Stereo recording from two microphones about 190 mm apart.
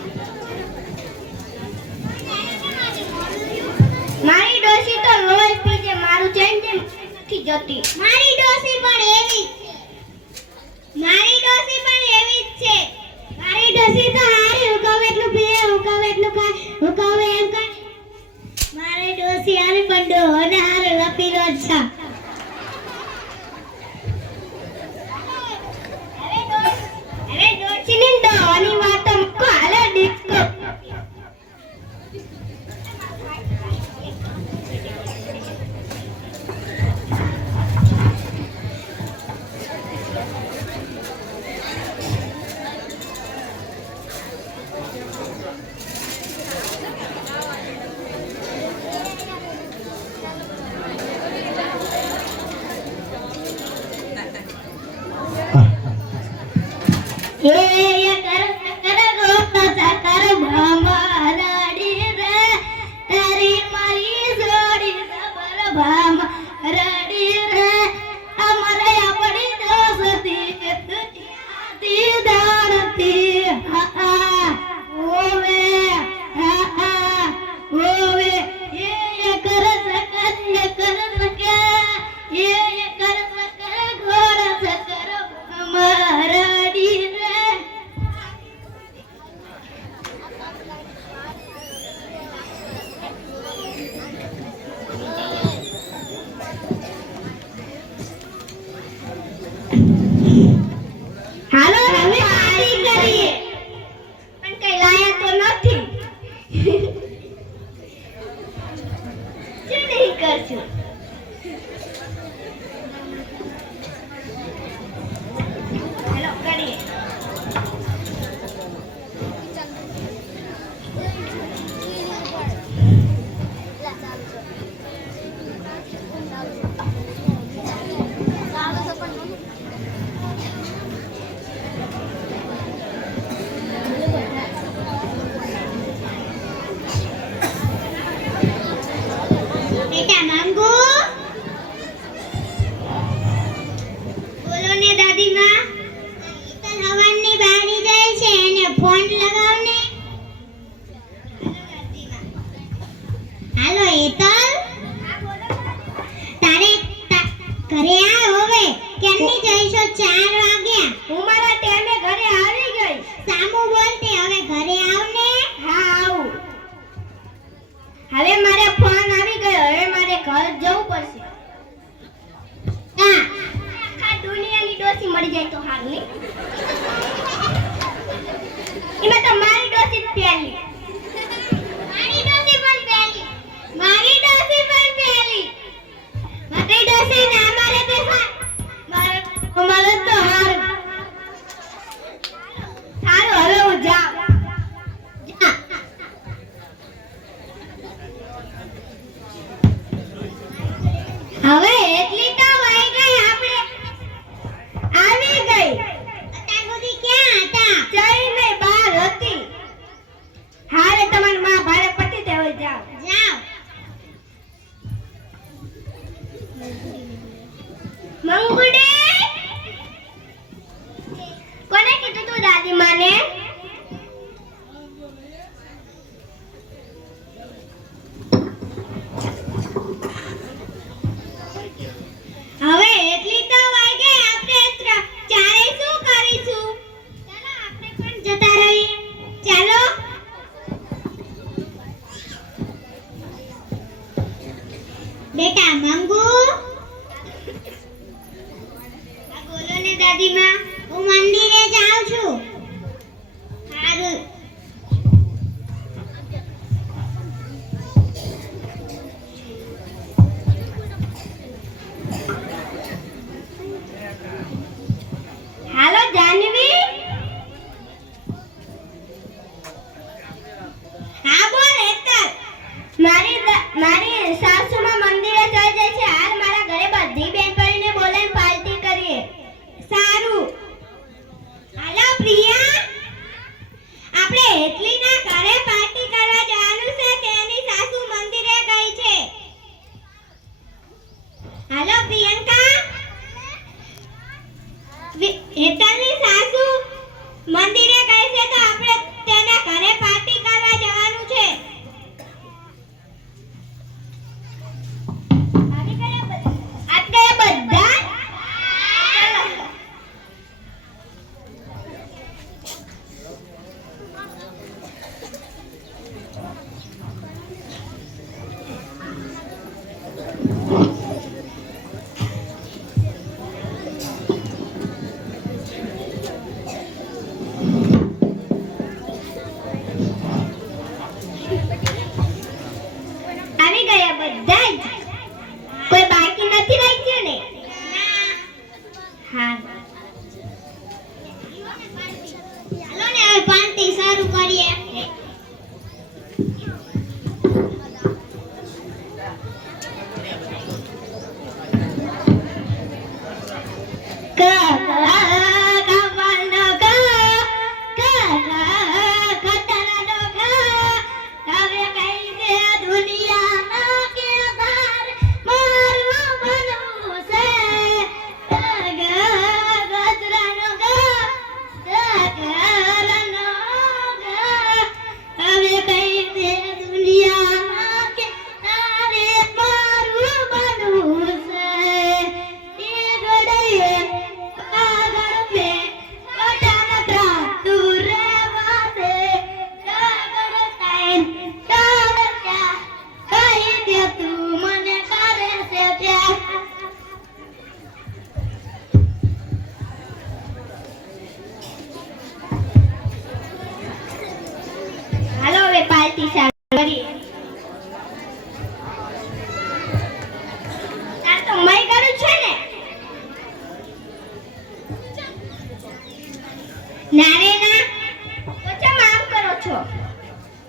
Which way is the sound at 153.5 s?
40° right (ahead or behind).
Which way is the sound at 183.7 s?
40° right (ahead or behind).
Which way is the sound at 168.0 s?
40° right (ahead or behind).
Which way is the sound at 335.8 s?
35° right (ahead or behind).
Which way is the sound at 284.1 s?
35° right (ahead or behind).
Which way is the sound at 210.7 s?
40° right (ahead or behind).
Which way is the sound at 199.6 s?
40° right (ahead or behind).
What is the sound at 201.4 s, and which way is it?
Child singing, 40° right (ahead or behind).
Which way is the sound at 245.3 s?
40° right (ahead or behind).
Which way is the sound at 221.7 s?
40° right (ahead or behind).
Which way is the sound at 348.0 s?
35° right (ahead or behind).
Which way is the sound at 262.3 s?
35° right (ahead or behind).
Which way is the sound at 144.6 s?
40° right (ahead or behind).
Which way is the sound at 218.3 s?
40° right (ahead or behind).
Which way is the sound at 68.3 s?
40° right (ahead or behind).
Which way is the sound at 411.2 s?
35° right (ahead or behind).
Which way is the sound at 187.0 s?
40° right (ahead or behind).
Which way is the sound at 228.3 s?
40° right (ahead or behind).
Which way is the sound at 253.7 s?
40° right (ahead or behind).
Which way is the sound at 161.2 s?
40° right (ahead or behind).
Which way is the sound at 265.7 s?
40° right (ahead or behind).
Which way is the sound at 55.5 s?
35° right (ahead or behind).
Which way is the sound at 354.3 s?
40° right (ahead or behind).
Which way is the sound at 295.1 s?
35° right (ahead or behind).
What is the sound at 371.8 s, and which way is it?
Child singing, 35° right (ahead or behind).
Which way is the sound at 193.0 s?
40° right (ahead or behind).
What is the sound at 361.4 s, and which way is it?
Music, 35° right (ahead or behind).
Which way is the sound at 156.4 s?
40° right (ahead or behind).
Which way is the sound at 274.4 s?
35° right (ahead or behind).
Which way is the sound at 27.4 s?
40° right (ahead or behind).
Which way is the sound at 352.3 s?
35° right (ahead or behind).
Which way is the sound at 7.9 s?
40° right (ahead or behind).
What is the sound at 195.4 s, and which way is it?
Children playing, 40° right (ahead or behind).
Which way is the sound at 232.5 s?
40° right (ahead or behind).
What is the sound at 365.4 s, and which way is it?
Music, 35° right (ahead or behind).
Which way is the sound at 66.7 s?
40° right (ahead or behind).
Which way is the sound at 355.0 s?
40° right (ahead or behind).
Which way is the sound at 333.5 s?
35° right (ahead or behind).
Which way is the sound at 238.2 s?
40° right (ahead or behind).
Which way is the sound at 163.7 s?
40° right (ahead or behind).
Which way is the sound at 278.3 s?
35° right (ahead or behind).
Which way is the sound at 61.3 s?
40° right (ahead or behind).